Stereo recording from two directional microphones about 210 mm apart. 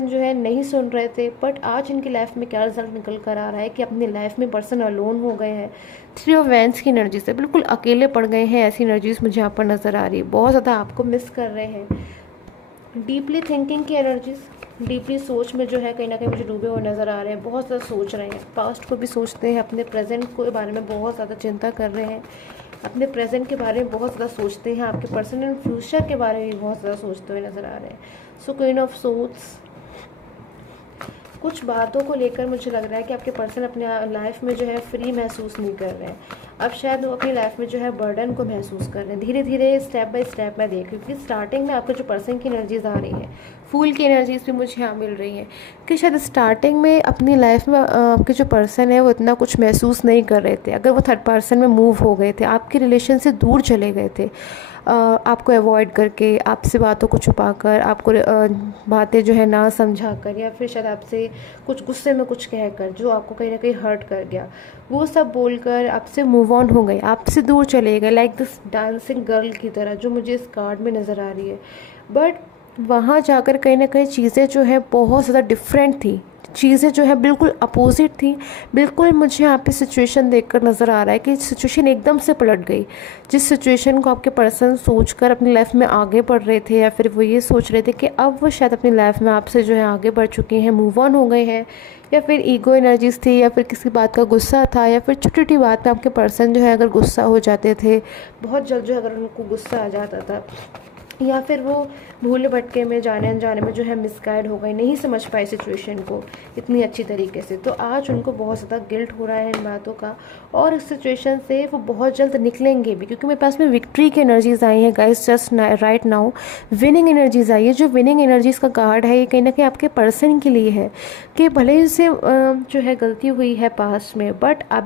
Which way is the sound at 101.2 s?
40° left (ahead or behind).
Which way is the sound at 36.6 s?
35° left (ahead or behind).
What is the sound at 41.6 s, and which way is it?
A woman's voice, 40° left (ahead or behind).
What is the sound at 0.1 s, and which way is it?
A woman's voice, 35° left (ahead or behind).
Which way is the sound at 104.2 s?
40° left (ahead or behind).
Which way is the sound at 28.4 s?
35° left (ahead or behind).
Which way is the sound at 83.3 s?
55° left (ahead or behind).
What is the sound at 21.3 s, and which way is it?
A woman's voice, 45° left (ahead or behind).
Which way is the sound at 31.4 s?
35° left (ahead or behind).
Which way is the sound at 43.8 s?
55° left (ahead or behind).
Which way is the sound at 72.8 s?
45° left (ahead or behind).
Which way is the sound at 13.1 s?
40° left (ahead or behind).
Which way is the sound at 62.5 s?
40° left (ahead or behind).